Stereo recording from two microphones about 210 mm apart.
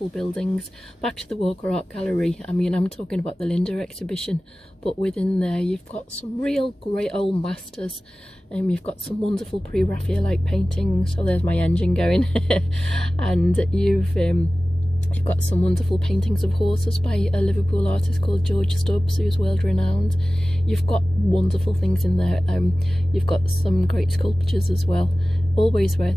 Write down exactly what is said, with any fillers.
buildings. Back to the Walker Art Gallery. I mean, I'm talking about the Linda exhibition, but within there you've got some real great old masters, and um, you've got some wonderful pre-Raphaelite paintings. So there's my engine going. And you've um, you've got some wonderful paintings of horses by a Liverpool artist called George Stubbs, who's world renowned. You've got wonderful things in there. Um, you've got some great sculptures as well. Always worth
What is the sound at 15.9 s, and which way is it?
Speech, centre (ahead or behind).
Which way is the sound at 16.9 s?
5° left (ahead or behind).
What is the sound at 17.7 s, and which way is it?
Speech, 30° left (ahead or behind).